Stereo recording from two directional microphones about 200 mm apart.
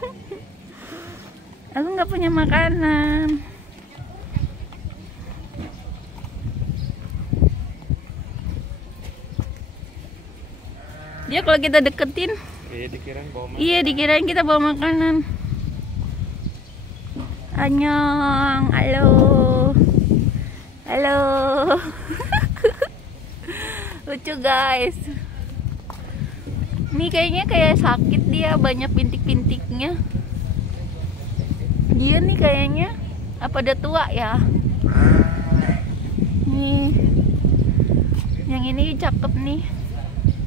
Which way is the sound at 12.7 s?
45° right (ahead or behind).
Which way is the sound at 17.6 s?
5° right (ahead or behind).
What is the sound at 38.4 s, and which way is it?
Speech, 10° right (ahead or behind).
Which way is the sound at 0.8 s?
10° right (ahead or behind).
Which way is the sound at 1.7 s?
10° right (ahead or behind).